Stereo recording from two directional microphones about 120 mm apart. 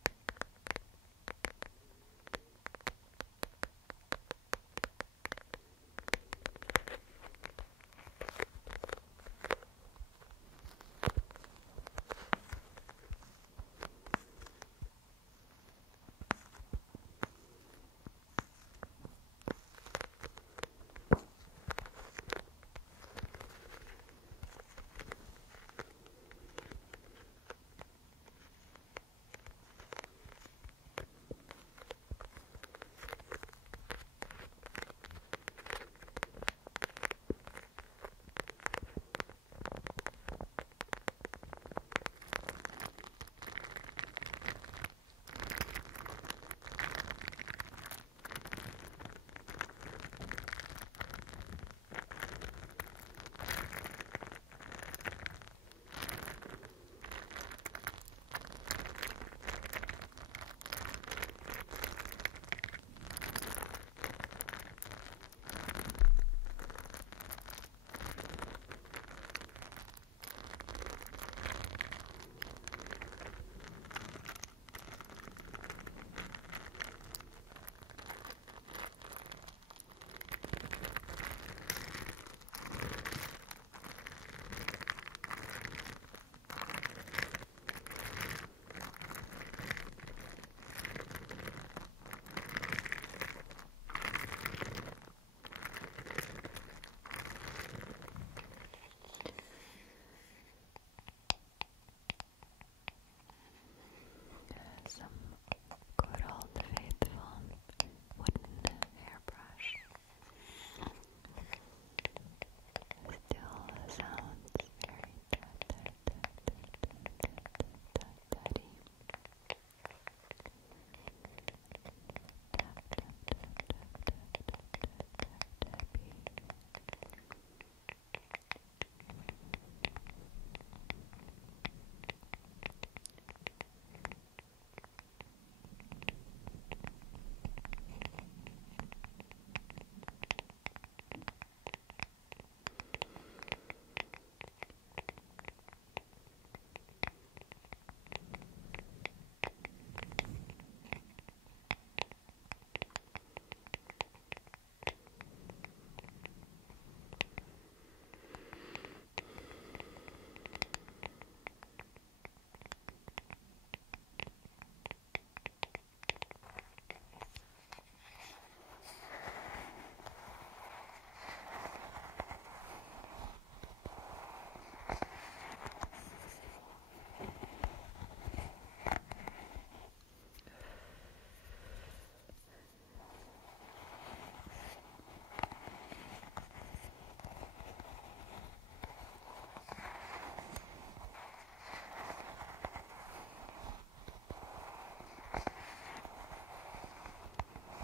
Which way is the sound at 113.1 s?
65° right (ahead or behind).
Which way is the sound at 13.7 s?
20° right (ahead or behind).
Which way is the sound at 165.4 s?
10° right (ahead or behind).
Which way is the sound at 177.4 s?
55° left (ahead or behind).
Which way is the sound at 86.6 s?
15° right (ahead or behind).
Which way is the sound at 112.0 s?
45° left (ahead or behind).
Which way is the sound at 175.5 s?
15° left (ahead or behind).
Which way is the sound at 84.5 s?
15° left (ahead or behind).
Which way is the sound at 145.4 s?
30° left (ahead or behind).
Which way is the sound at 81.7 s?
5° left (ahead or behind).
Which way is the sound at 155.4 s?
35° left (ahead or behind).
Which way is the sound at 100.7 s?
30° left (ahead or behind).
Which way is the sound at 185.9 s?
15° left (ahead or behind).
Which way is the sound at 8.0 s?
10° left (ahead or behind).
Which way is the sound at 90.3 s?
20° left (ahead or behind).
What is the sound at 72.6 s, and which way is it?
Rain on surface, 30° right (ahead or behind).